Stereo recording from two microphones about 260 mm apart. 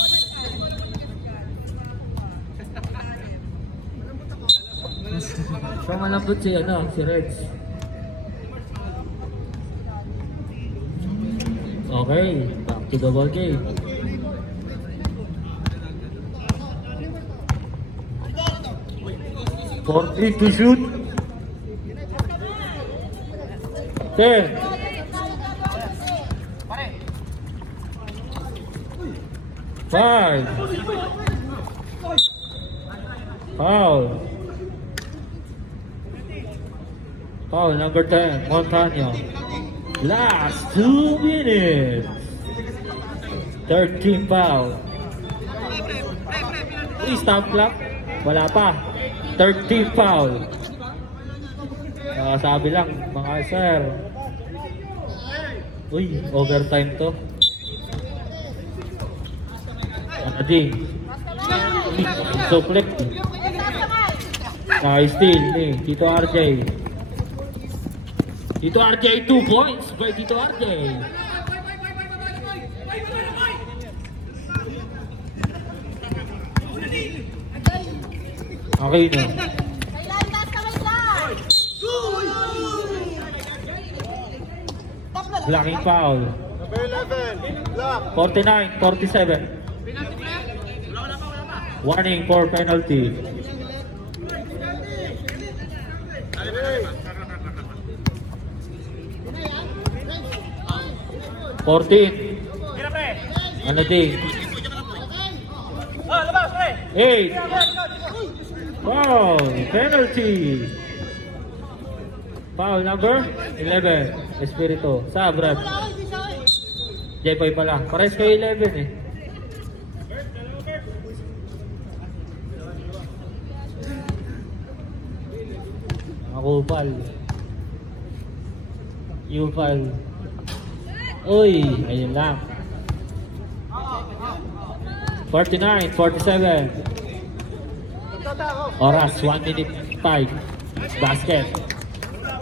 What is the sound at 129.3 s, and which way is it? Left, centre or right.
Speech, right.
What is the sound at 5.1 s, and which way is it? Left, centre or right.
Basketball bounce, centre.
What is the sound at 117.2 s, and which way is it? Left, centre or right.
A man's voice, right.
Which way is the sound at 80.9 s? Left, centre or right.
Centre.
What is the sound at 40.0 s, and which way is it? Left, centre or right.
Speech, right.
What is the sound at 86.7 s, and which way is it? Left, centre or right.
Vehicle, centre.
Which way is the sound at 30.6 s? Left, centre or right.
Centre.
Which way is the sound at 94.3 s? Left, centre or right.
Right.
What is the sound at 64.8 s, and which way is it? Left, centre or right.
Speech, right.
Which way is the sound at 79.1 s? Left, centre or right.
Centre.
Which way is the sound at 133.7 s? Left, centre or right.
Right.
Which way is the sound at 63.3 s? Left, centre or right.
Centre.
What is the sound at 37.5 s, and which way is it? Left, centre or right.
Speech, right.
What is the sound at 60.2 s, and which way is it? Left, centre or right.
Run, right.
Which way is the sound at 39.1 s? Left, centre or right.
Centre.